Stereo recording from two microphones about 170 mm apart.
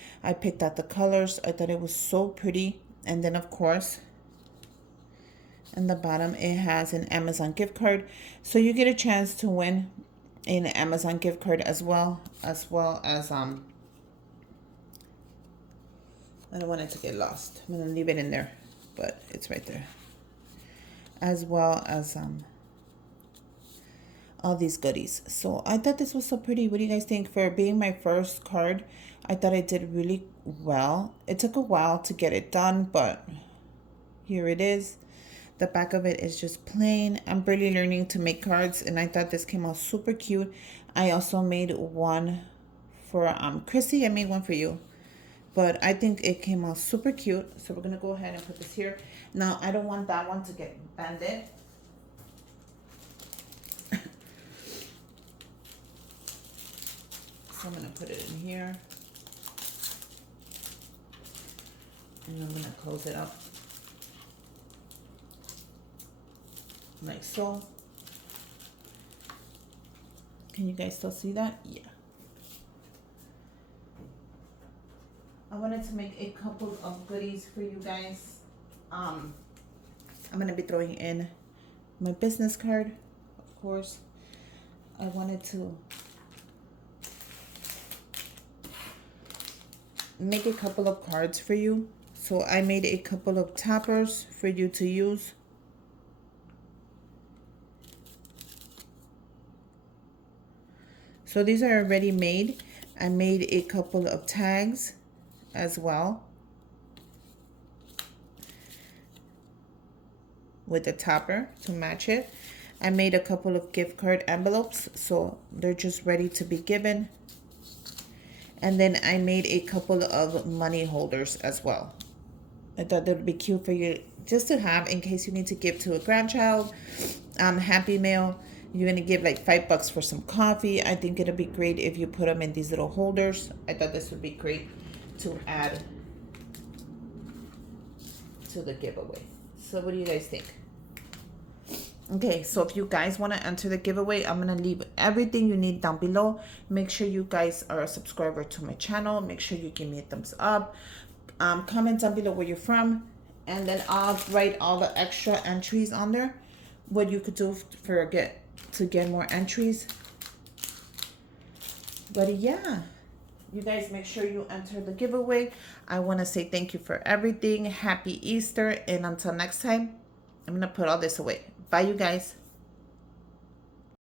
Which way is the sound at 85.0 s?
70° right (ahead or behind).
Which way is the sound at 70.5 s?
40° right (ahead or behind).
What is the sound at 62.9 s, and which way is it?
Speech, 75° right (ahead or behind).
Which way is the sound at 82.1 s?
40° right (ahead or behind).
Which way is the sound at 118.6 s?
65° right (ahead or behind).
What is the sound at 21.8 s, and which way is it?
Speech, 55° right (ahead or behind).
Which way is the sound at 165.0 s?
10° right (ahead or behind).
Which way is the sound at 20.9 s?
55° right (ahead or behind).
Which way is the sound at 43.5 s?
45° right (ahead or behind).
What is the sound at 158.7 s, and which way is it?
Speech, 90° right.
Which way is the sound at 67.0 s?
75° right (ahead or behind).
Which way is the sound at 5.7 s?
55° right (ahead or behind).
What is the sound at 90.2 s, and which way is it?
Speech, 50° right (ahead or behind).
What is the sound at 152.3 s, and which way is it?
A woman's voice, 45° right (ahead or behind).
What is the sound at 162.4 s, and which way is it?
Speech, 90° right.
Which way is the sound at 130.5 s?
40° right (ahead or behind).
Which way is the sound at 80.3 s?
60° right (ahead or behind).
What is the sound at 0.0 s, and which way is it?
Speech, 55° right (ahead or behind).